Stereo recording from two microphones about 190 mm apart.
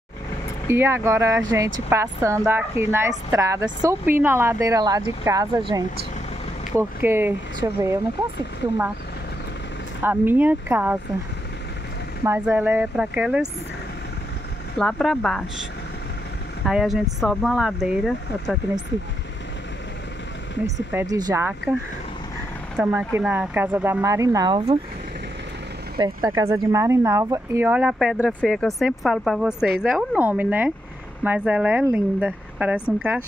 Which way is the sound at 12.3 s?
5° right (ahead or behind).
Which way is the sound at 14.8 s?
Centre (ahead or behind).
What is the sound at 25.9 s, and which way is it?
Speech, 15° right (ahead or behind).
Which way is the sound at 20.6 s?
15° right (ahead or behind).